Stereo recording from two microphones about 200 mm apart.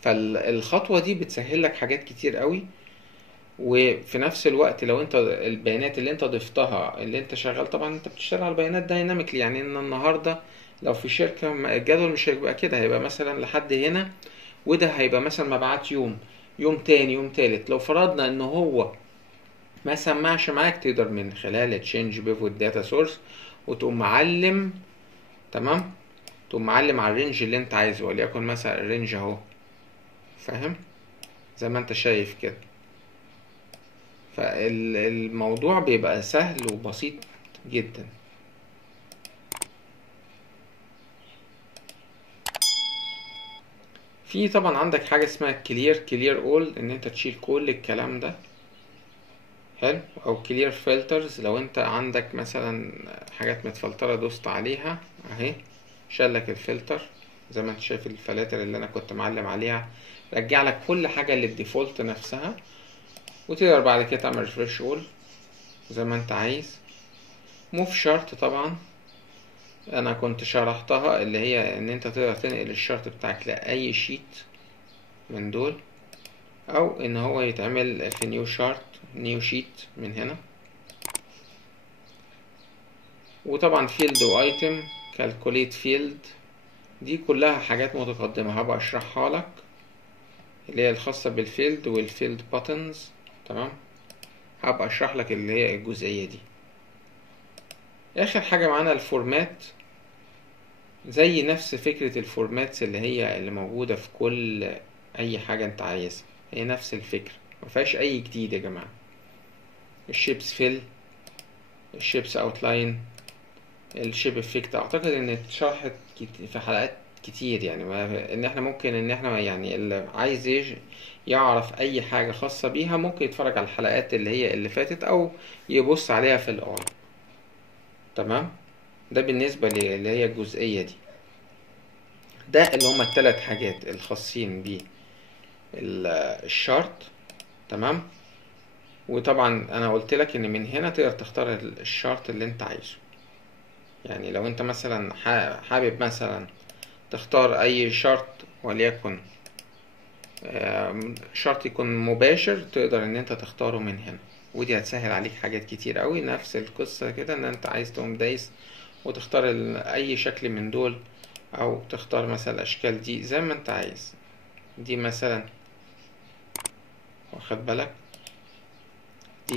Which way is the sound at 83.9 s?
Centre (ahead or behind).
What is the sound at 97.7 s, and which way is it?
Speech, 35° right (ahead or behind).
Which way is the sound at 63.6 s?
30° right (ahead or behind).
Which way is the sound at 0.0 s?
35° right (ahead or behind).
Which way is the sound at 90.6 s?
35° right (ahead or behind).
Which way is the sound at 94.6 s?
35° right (ahead or behind).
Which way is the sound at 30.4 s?
35° right (ahead or behind).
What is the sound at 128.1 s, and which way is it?
Speech, 30° right (ahead or behind).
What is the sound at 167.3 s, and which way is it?
Speech, 35° right (ahead or behind).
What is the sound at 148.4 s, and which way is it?
Speech, 35° right (ahead or behind).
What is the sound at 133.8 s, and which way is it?
Speech, 35° right (ahead or behind).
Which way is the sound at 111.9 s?
30° right (ahead or behind).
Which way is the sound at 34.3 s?
35° right (ahead or behind).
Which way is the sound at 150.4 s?
35° right (ahead or behind).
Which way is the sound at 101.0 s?
30° right (ahead or behind).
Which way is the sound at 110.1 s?
35° right (ahead or behind).